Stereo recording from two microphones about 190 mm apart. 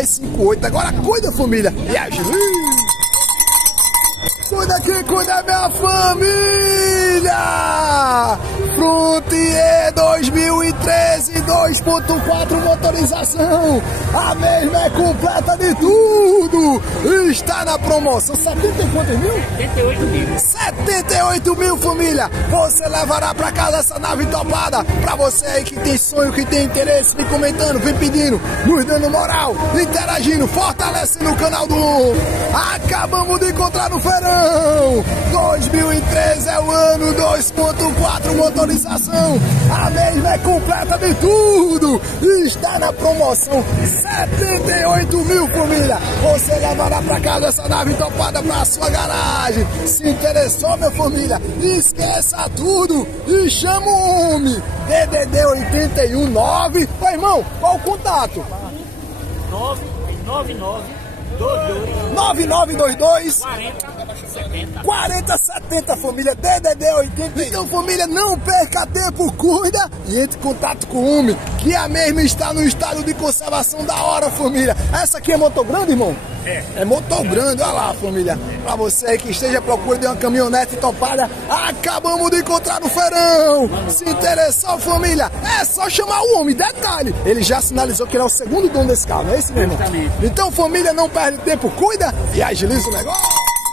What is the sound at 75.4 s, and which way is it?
Speech, 20° left (ahead or behind).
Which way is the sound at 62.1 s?
5° left (ahead or behind).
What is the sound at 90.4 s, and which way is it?
Speech, centre (ahead or behind).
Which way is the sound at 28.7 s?
15° left (ahead or behind).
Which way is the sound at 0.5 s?
5° left (ahead or behind).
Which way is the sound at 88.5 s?
15° left (ahead or behind).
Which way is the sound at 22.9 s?
Centre (ahead or behind).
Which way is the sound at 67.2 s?
Centre (ahead or behind).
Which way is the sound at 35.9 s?
Centre (ahead or behind).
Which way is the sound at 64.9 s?
10° left (ahead or behind).